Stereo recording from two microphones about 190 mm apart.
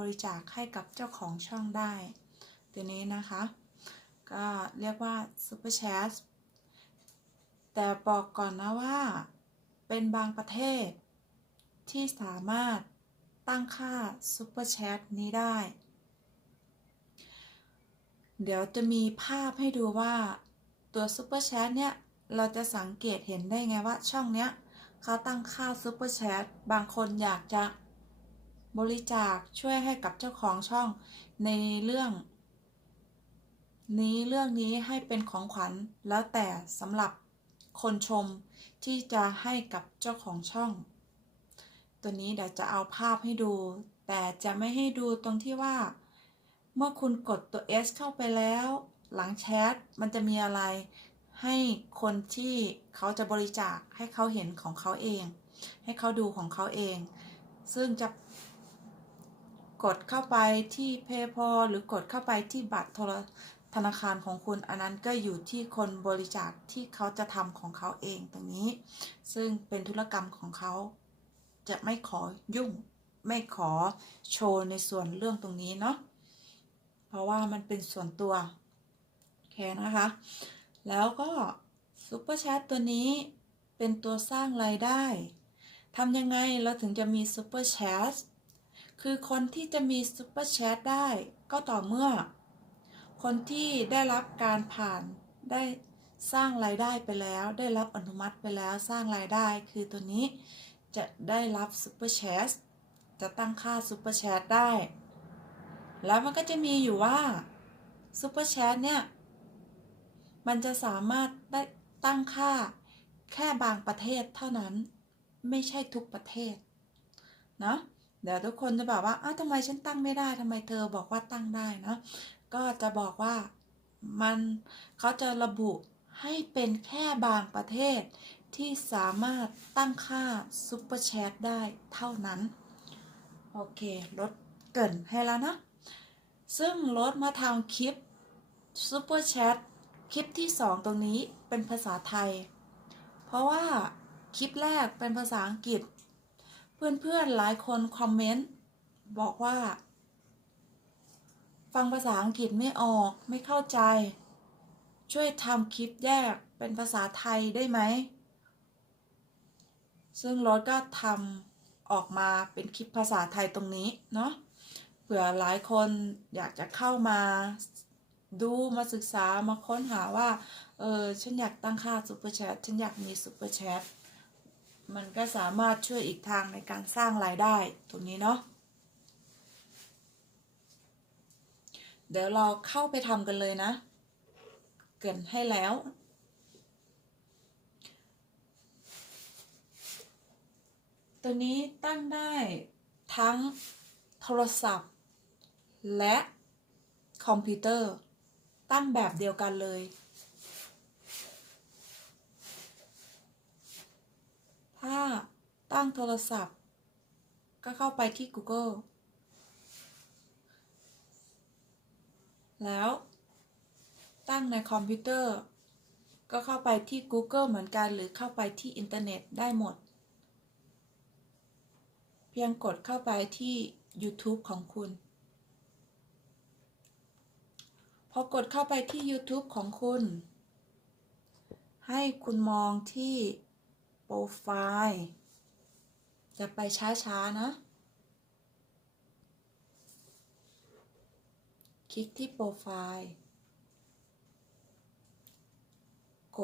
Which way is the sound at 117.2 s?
25° right (ahead or behind).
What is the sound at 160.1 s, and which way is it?
Speech, 25° right (ahead or behind).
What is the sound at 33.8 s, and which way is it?
A woman's voice, 20° right (ahead or behind).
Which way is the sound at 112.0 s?
25° right (ahead or behind).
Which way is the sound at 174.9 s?
30° right (ahead or behind).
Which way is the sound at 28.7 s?
25° right (ahead or behind).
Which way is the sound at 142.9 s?
20° right (ahead or behind).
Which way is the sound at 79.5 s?
25° right (ahead or behind).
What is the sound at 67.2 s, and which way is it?
Speech, 20° right (ahead or behind).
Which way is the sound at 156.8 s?
20° right (ahead or behind).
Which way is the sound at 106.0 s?
25° right (ahead or behind).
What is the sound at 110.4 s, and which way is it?
A woman's voice, 25° right (ahead or behind).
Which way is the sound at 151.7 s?
25° right (ahead or behind).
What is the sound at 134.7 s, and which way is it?
A woman's voice, 15° right (ahead or behind).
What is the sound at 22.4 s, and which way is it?
A woman's voice, 20° right (ahead or behind).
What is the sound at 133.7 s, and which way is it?
Speech, 25° right (ahead or behind).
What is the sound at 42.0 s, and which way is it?
A woman's voice, 20° right (ahead or behind).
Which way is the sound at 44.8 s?
30° right (ahead or behind).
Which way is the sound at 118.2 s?
20° right (ahead or behind).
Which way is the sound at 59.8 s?
20° right (ahead or behind).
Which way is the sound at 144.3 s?
20° right (ahead or behind).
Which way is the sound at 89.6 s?
25° right (ahead or behind).